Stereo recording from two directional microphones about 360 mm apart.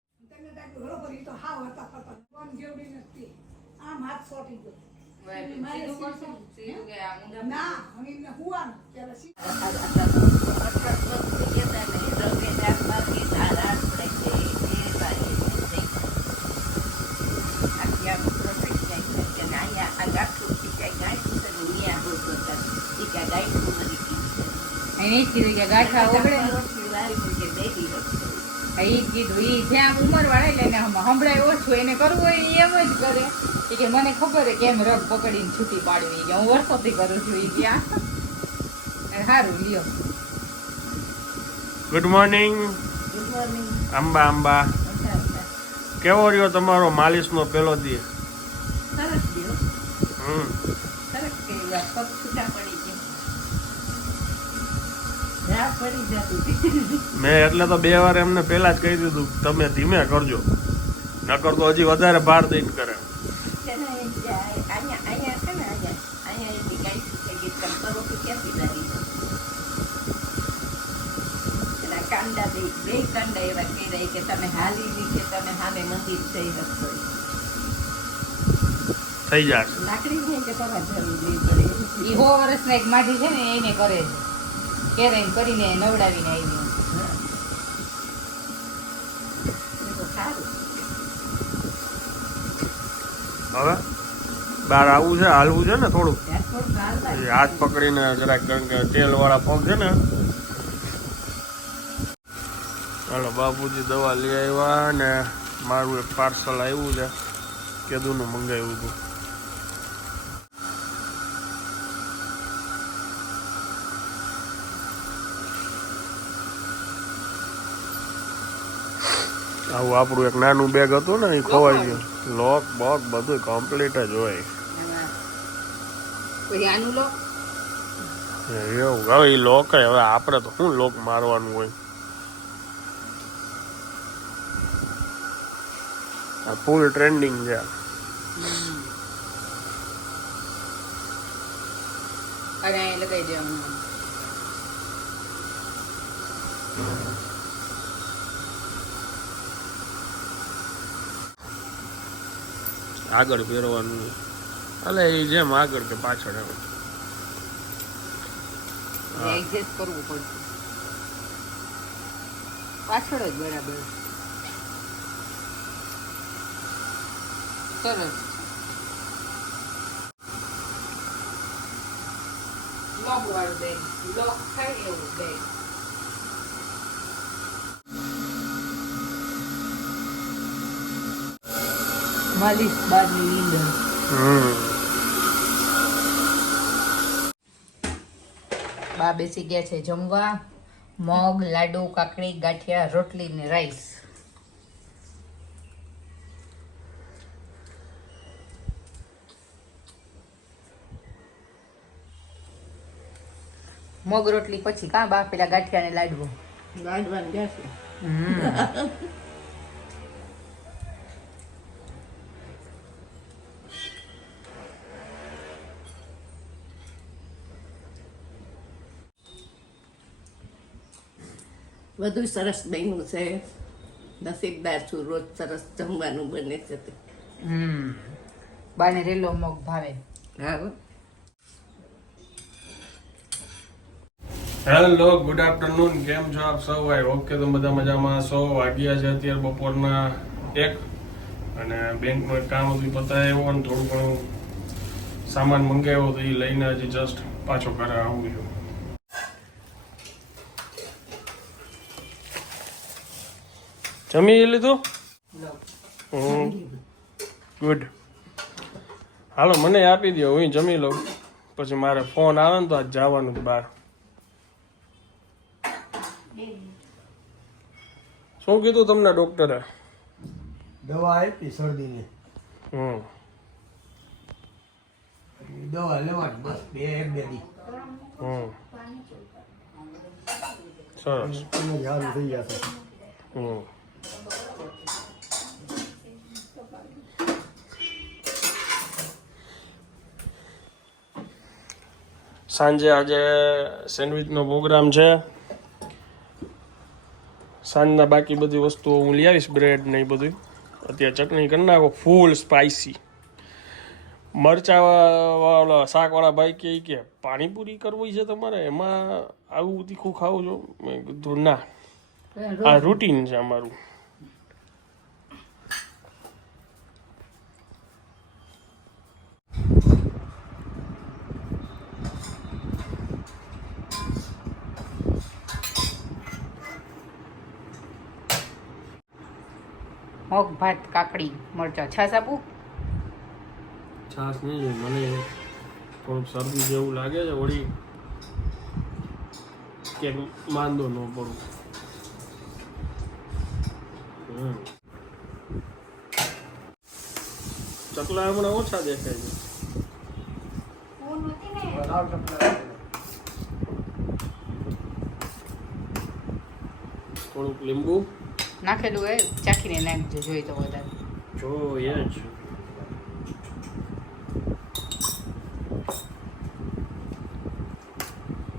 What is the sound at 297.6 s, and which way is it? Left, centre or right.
Speech, centre.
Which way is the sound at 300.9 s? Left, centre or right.
Right.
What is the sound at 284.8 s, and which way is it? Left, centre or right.
Music, centre.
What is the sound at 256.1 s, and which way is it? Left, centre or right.
Stir, centre.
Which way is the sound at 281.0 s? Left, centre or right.
Centre.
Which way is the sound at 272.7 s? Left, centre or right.
Centre.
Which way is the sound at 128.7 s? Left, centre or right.
Centre.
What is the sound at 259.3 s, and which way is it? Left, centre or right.
Speech, centre.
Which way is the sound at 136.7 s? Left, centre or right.
Centre.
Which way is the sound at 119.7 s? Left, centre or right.
Centre.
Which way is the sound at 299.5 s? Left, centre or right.
Right.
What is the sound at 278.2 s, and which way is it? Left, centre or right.
Speech, centre.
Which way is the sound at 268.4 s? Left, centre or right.
Centre.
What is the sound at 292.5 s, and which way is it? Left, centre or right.
Speech, centre.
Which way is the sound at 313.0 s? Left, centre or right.
Centre.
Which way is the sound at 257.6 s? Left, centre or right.
Centre.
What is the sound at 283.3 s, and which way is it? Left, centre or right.
Speech, centre.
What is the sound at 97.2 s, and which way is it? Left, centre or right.
A man's voice, centre.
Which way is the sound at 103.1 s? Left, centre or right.
Centre.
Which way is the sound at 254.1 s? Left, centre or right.
Centre.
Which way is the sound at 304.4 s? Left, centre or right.
Centre.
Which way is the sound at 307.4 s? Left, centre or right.
Right.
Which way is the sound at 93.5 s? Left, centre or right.
Centre.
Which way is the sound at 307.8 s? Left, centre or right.
Centre.